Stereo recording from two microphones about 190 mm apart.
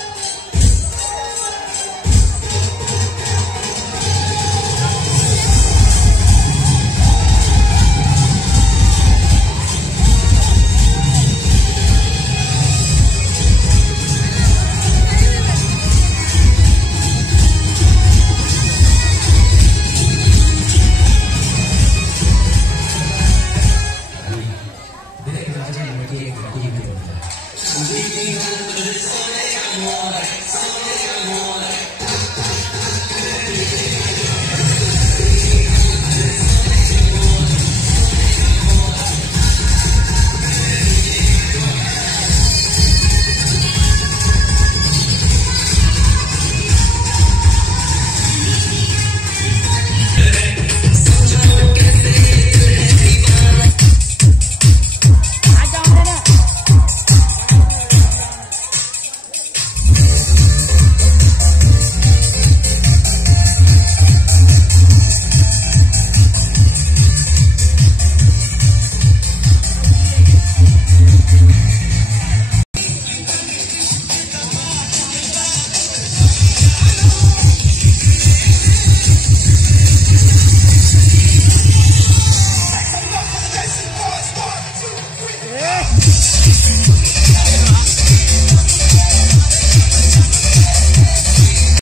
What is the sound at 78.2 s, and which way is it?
Music, 55° right (ahead or behind).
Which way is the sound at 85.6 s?
Centre (ahead or behind).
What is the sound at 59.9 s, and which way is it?
Music, 15° right (ahead or behind).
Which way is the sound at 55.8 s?
Centre (ahead or behind).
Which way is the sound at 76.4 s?
Centre (ahead or behind).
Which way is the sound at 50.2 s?
Centre (ahead or behind).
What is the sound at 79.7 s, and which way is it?
Vehicle, 55° right (ahead or behind).